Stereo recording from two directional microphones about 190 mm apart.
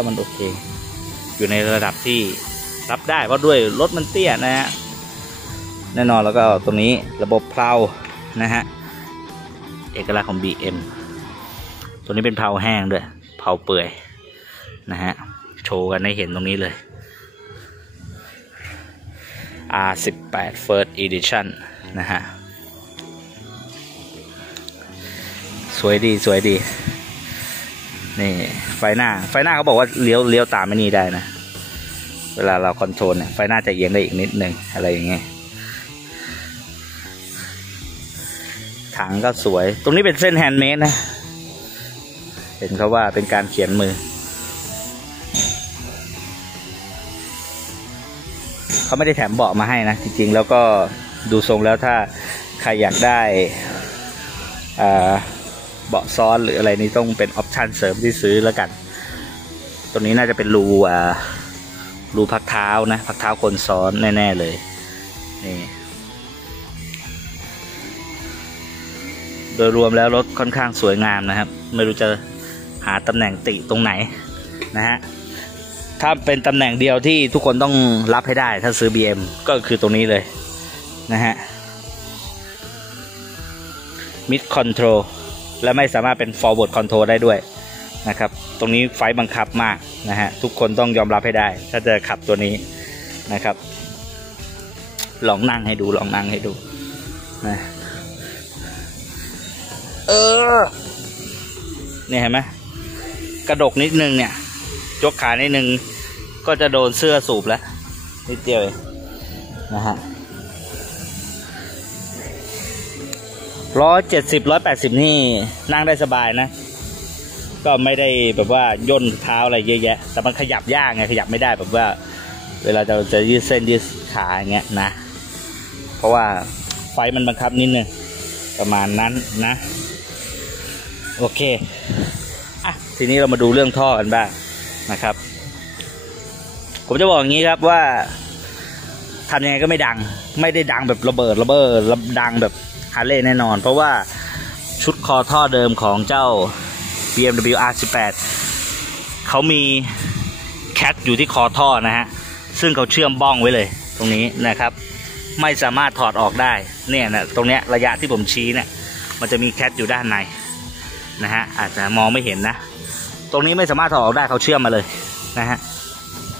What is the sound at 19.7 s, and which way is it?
Speech, 15° left (ahead or behind).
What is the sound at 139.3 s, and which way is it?
Speech, 10° left (ahead or behind).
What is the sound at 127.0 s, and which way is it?
Speech, 30° left (ahead or behind).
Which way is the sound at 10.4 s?
15° left (ahead or behind).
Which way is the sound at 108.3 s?
25° left (ahead or behind).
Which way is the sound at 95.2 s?
20° left (ahead or behind).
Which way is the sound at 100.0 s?
25° left (ahead or behind).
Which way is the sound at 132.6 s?
20° left (ahead or behind).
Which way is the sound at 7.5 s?
5° right (ahead or behind).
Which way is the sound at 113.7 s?
20° left (ahead or behind).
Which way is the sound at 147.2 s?
15° left (ahead or behind).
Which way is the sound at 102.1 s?
10° left (ahead or behind).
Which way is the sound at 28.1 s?
10° left (ahead or behind).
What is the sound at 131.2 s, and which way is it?
Speech, 35° left (ahead or behind).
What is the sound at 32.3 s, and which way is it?
Speech, 10° left (ahead or behind).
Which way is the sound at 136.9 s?
5° left (ahead or behind).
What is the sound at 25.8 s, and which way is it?
Speech, 10° left (ahead or behind).